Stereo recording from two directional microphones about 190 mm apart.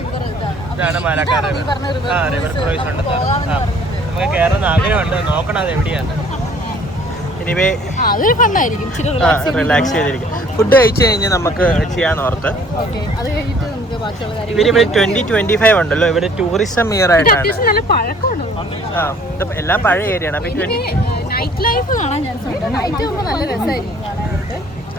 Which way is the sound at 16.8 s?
15° left (ahead or behind).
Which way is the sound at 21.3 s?
55° left (ahead or behind).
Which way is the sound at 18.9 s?
10° left (ahead or behind).